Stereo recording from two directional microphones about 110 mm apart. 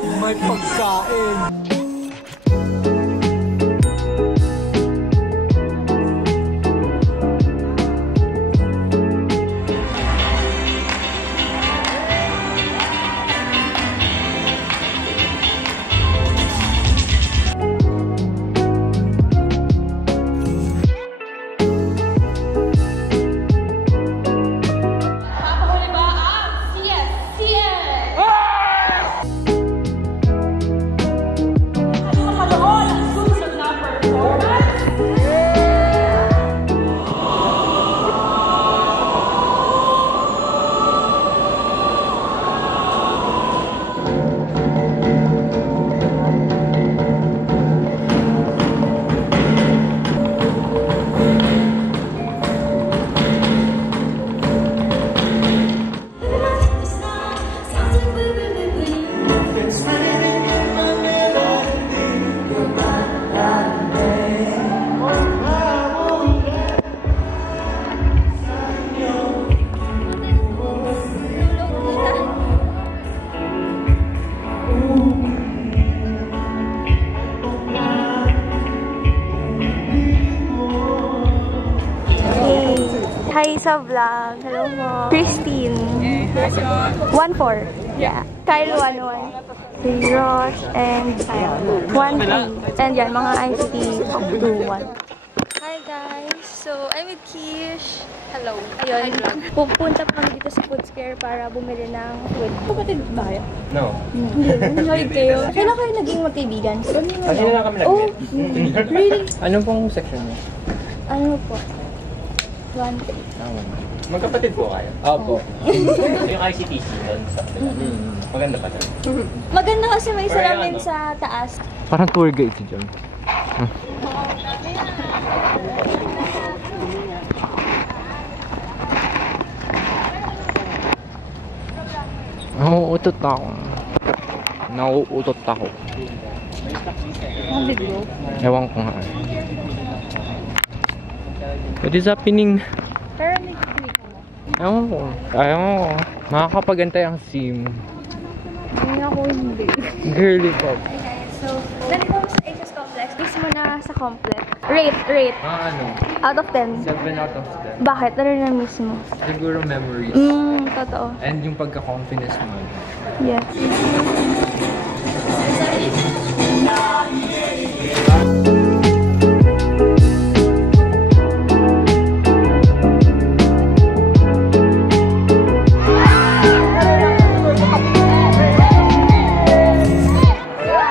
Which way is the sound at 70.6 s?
15° left (ahead or behind).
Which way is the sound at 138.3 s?
15° left (ahead or behind).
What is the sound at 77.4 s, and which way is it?
Music, 15° left (ahead or behind).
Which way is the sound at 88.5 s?
15° right (ahead or behind).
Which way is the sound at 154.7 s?
15° right (ahead or behind).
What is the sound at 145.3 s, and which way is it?
Speech, 10° right (ahead or behind).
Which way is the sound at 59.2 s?
20° right (ahead or behind).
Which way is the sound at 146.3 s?
15° left (ahead or behind).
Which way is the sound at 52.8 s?
20° right (ahead or behind).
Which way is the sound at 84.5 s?
15° right (ahead or behind).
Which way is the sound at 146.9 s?
15° right (ahead or behind).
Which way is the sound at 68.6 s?
15° left (ahead or behind).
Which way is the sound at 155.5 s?
15° left (ahead or behind).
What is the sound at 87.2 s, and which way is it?
Speech, 20° right (ahead or behind).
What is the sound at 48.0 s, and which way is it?
Music, 20° right (ahead or behind).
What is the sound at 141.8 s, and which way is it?
Speech, 15° left (ahead or behind).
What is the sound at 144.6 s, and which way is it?
Speech, 10° left (ahead or behind).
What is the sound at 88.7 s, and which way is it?
A woman's voice, 25° right (ahead or behind).